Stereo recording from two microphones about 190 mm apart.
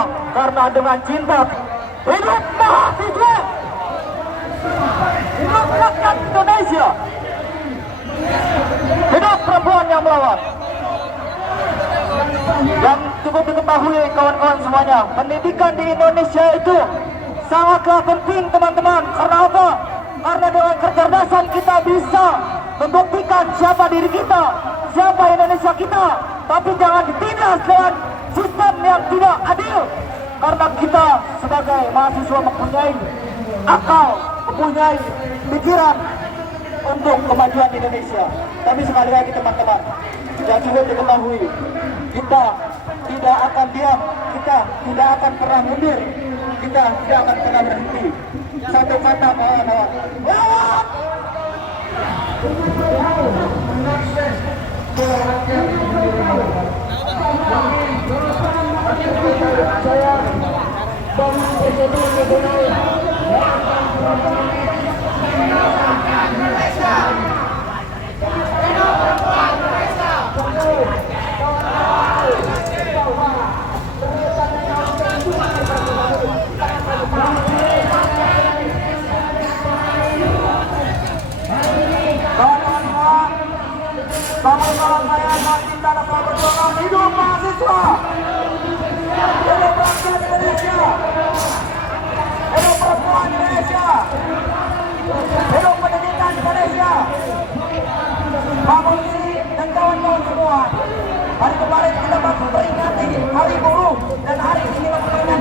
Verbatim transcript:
karena dengan cinta hidup mahasiswa, hidup rakyat Indonesia, hidup perempuan yang melawan. Yang cukup diketahui kawan-kawan semuanya, pendidikan di Indonesia itu sangatlah penting teman-teman. Karena apa? Karena dengan kecerdasan kita bisa membuktikan siapa diri kita, siapa Indonesia kita. Tapi jangan ditindas dengan sistem yang tidak adil. Karena kita sebagai mahasiswa mempunyai akal, mempunyai pikiran untuk kemajuan Indonesia. Tapi sekali lagi teman-teman, yang juga diketahui, kita tidak akan diam, kita tidak akan pernah mundur, kita tidak akan pernah berhenti. Satu kata kawan-kawan, lawan! Saya dari S D Nasional Indonesia. Kawan-kawan saya yang cinta dan berjuang, hidup mahasiswa, hidup rakyat Indonesia, hidup perempuan Indonesia, hidup pendidikan Indonesia. Pak Polisi dan kawan-kawan semua, hari kemarin kita memperingati Hari Buruh dan hari ini memperingati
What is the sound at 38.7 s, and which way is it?
Speech, 40° left (ahead or behind).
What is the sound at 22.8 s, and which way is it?
A man's voice, centre (ahead or behind).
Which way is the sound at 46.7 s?
70° left (ahead or behind).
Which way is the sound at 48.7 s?
75° left (ahead or behind).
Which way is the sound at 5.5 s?
10° right (ahead or behind).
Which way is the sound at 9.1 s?
5° right (ahead or behind).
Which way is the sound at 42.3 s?
30° left (ahead or behind).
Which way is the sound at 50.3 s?
40° left (ahead or behind).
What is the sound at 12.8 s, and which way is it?
A man's voice, 5° right (ahead or behind).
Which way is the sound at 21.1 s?
5° right (ahead or behind).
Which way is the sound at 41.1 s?
40° left (ahead or behind).